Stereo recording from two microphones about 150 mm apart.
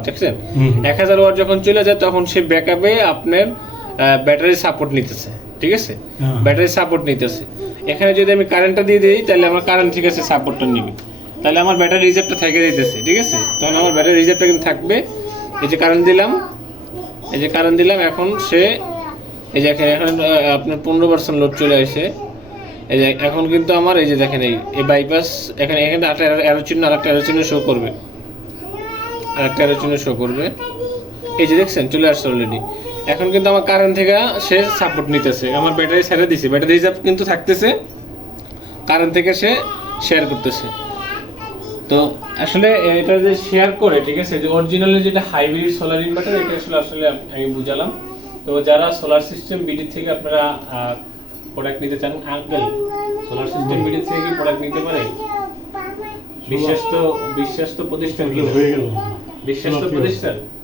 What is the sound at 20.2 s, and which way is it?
A man's voice, 90° right.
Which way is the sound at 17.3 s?
90° right.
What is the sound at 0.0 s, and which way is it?
Speech, 90° right.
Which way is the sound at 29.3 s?
90° right.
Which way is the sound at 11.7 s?
80° right.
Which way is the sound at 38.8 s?
90° right.